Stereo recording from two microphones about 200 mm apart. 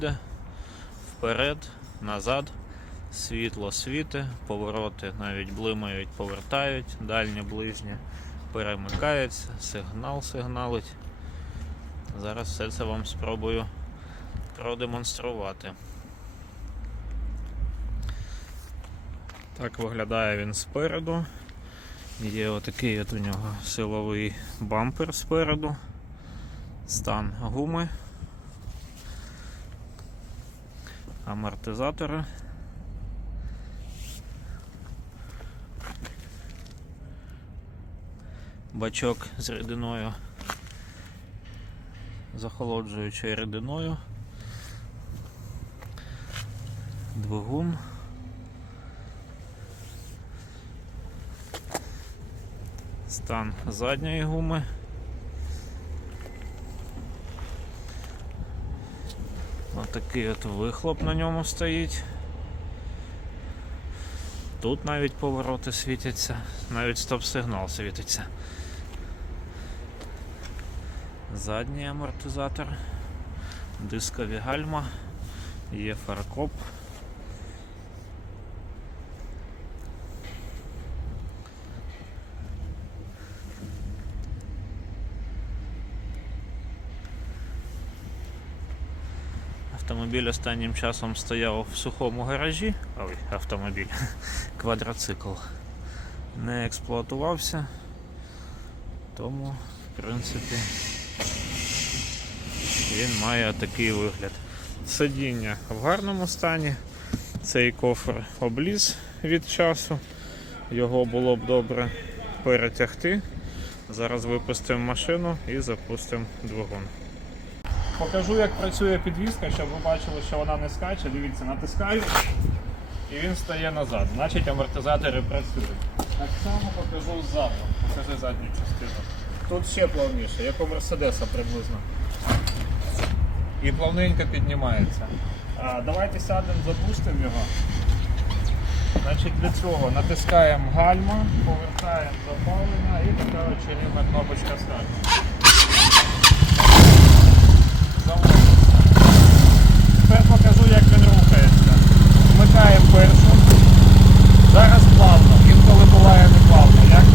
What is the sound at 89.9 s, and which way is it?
Speech, 10° right (ahead or behind).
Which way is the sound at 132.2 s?
25° right (ahead or behind).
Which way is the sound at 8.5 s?
5° right (ahead or behind).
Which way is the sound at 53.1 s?
5° right (ahead or behind).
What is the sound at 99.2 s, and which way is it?
Speech, 15° right (ahead or behind).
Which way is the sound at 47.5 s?
15° right (ahead or behind).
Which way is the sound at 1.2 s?
5° right (ahead or behind).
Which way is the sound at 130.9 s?
20° right (ahead or behind).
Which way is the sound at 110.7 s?
20° right (ahead or behind).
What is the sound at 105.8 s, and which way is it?
Speech, 10° right (ahead or behind).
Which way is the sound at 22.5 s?
5° right (ahead or behind).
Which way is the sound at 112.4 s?
15° right (ahead or behind).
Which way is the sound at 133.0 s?
5° left (ahead or behind).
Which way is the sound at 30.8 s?
10° right (ahead or behind).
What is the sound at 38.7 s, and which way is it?
Speech, centre (ahead or behind).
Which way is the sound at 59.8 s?
10° right (ahead or behind).